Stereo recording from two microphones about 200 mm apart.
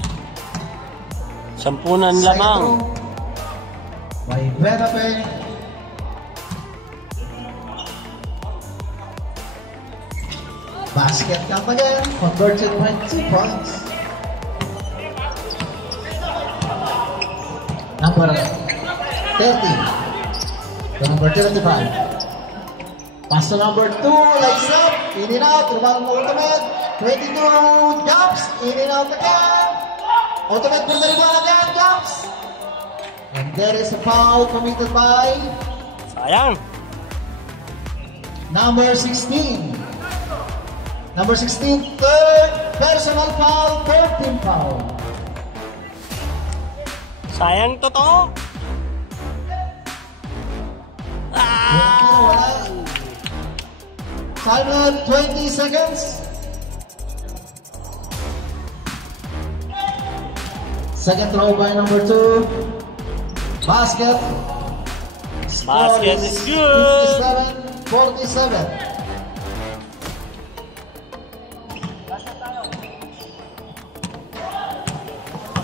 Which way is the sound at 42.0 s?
35° right (ahead or behind).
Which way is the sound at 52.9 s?
45° left (ahead or behind).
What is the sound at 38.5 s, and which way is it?
Speech, 40° right (ahead or behind).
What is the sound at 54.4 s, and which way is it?
Speech, 35° right (ahead or behind).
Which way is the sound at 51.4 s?
50° left (ahead or behind).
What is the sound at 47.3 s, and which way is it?
Speech, 30° left (ahead or behind).